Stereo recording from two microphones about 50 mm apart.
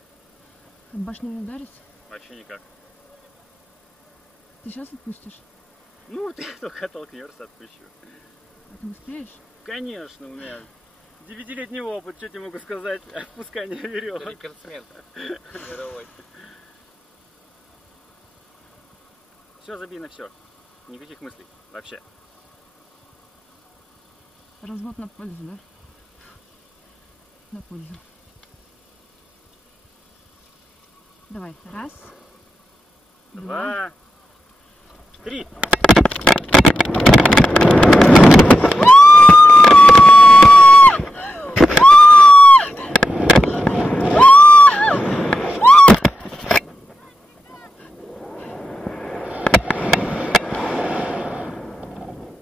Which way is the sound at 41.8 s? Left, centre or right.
Centre.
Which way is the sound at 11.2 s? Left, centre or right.
Right.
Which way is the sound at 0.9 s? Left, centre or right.
Left.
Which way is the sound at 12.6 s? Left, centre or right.
Centre.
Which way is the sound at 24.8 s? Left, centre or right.
Centre.